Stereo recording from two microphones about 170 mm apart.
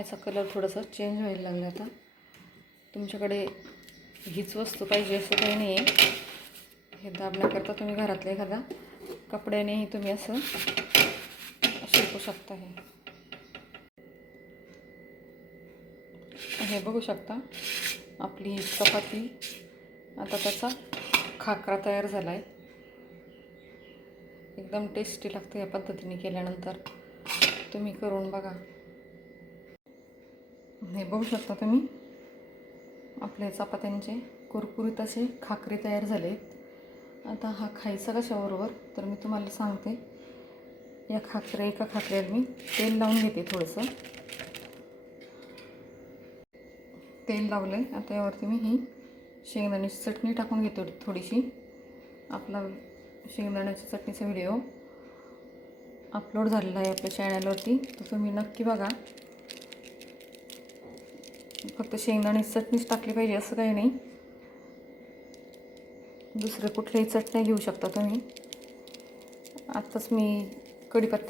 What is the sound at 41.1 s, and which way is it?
A woman's voice, 15° left (ahead or behind).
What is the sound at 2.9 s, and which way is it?
Speech, 10° left (ahead or behind).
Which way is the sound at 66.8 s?
5° right (ahead or behind).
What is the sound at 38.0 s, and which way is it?
A woman's voice, 20° left (ahead or behind).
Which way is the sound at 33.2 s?
10° left (ahead or behind).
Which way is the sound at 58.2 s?
Centre (ahead or behind).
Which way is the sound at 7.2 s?
15° left (ahead or behind).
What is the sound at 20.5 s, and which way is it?
A woman's voice, 5° right (ahead or behind).